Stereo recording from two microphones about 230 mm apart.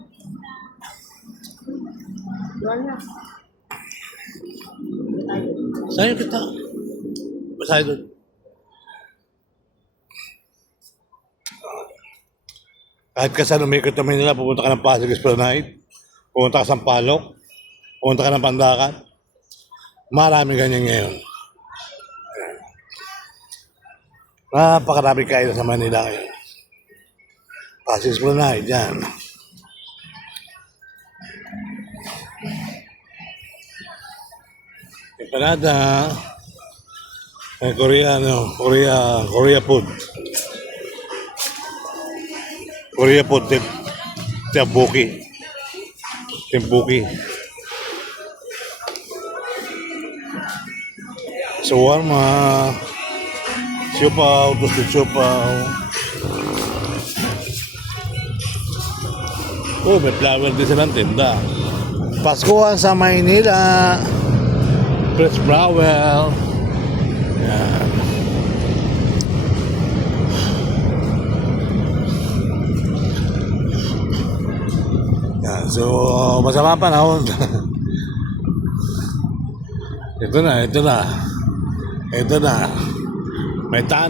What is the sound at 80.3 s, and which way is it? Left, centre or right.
Speech, right.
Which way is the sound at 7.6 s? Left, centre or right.
Right.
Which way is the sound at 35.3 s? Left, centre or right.
Right.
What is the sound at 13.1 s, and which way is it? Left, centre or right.
A man's voice, centre.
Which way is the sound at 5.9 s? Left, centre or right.
Right.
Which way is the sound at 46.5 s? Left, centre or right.
Right.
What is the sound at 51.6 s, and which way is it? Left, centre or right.
Speech, right.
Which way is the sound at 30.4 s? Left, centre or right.
Centre.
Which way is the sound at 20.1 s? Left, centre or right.
Right.